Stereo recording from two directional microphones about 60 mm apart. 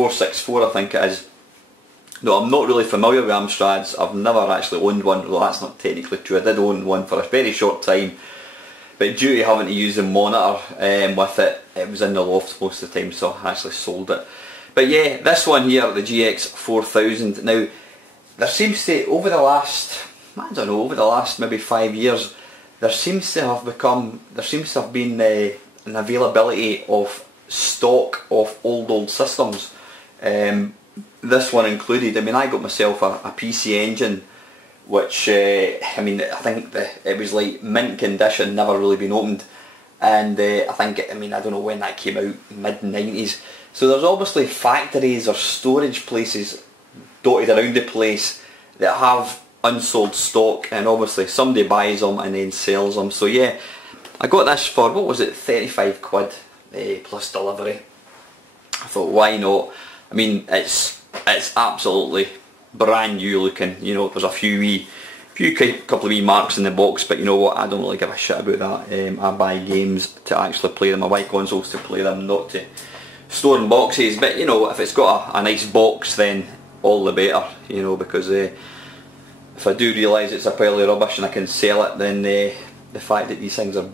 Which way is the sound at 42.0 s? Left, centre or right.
Centre.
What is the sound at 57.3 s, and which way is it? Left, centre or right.
Speech, centre.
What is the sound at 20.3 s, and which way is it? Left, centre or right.
Speech, right.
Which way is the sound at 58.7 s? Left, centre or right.
Centre.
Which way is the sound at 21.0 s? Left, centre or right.
Centre.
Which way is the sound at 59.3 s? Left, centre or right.
Centre.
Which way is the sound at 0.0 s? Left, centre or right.
Right.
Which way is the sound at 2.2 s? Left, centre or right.
Centre.